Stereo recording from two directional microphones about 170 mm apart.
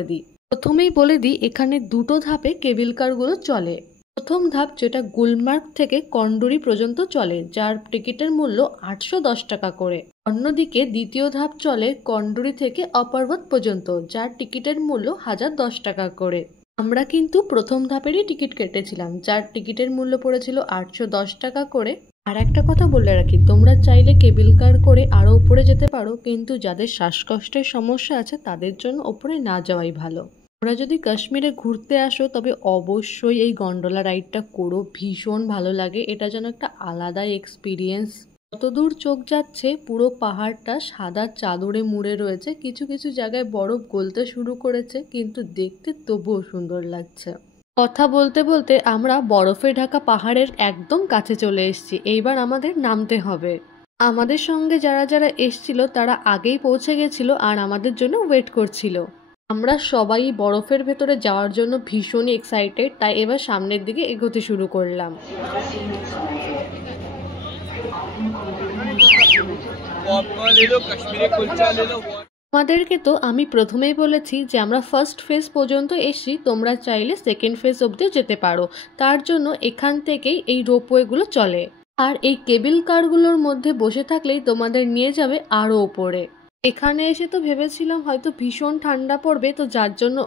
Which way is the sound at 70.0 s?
5° right (ahead or behind).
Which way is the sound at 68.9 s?
65° right (ahead or behind).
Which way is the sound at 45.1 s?
25° left (ahead or behind).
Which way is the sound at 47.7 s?
50° left (ahead or behind).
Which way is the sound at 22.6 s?
45° left (ahead or behind).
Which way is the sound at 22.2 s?
45° left (ahead or behind).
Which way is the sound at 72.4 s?
45° left (ahead or behind).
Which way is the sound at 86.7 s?
40° left (ahead or behind).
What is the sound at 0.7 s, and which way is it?
Speech, 65° left (ahead or behind).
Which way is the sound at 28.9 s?
35° left (ahead or behind).